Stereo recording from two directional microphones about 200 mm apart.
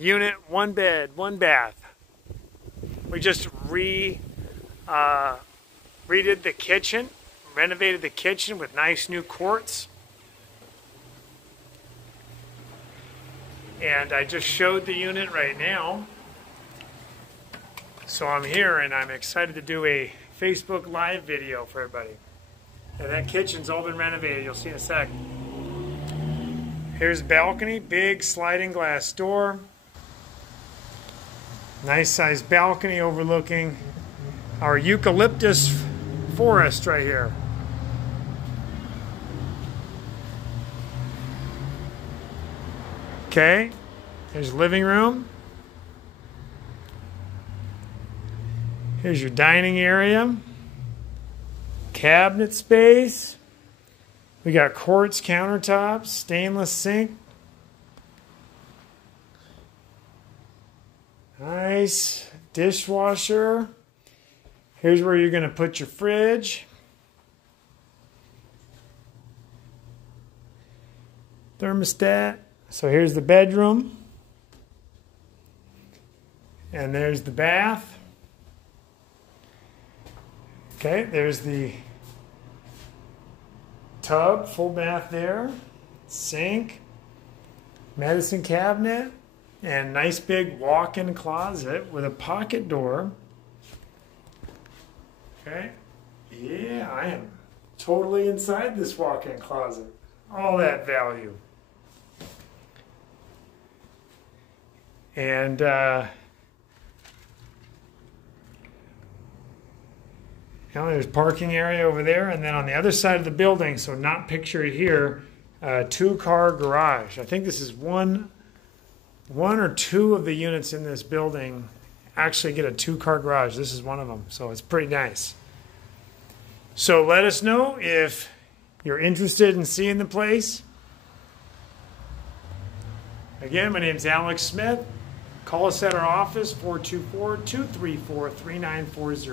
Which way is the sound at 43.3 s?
Centre (ahead or behind).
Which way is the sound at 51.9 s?
5° left (ahead or behind).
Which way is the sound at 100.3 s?
5° left (ahead or behind).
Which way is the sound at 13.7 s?
5° left (ahead or behind).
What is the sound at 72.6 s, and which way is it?
Speech, 5° right (ahead or behind).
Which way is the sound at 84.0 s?
10° right (ahead or behind).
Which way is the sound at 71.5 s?
10° left (ahead or behind).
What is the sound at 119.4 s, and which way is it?
A man's voice, centre (ahead or behind).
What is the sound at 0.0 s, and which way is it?
Speech, 5° left (ahead or behind).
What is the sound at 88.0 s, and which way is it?
Speech, 20° left (ahead or behind).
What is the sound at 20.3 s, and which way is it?
A man's voice, 10° right (ahead or behind).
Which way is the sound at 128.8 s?
15° right (ahead or behind).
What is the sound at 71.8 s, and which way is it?
Speech, 20° left (ahead or behind).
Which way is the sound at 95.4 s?
5° right (ahead or behind).